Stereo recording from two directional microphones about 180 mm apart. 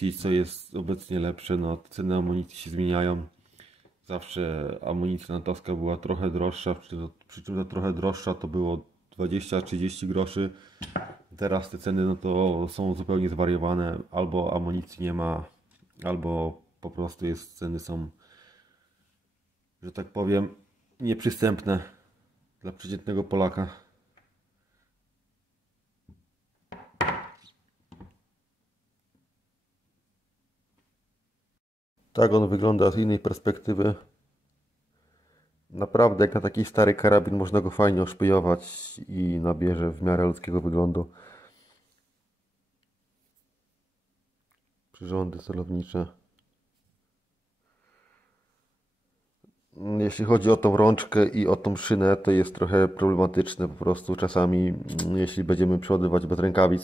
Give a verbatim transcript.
co jest obecnie lepsze. No, ceny amunicji się zmieniają. Zawsze amunicja natowska była trochę droższa, przy, przy czym ta trochę droższa to było dwadzieścia trzydzieści groszy. Teraz te ceny no to są zupełnie zwariowane. Albo amunicji nie ma, albo po prostu jest, ceny są, że tak powiem, nieprzystępne dla przeciętnego Polaka. Tak on wygląda z innej perspektywy. Naprawdę jak na taki stary karabin można go fajnie oszpyjować i nabierze w miarę ludzkiego wyglądu. Przyrządy celownicze. Jeśli chodzi o tą rączkę i o tą szynę, to jest trochę problematyczne po prostu czasami, jeśli będziemy przeładowywać bez rękawic.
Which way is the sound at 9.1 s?
35° right (ahead or behind).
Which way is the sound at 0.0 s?
35° right (ahead or behind).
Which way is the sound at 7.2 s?
15° right (ahead or behind).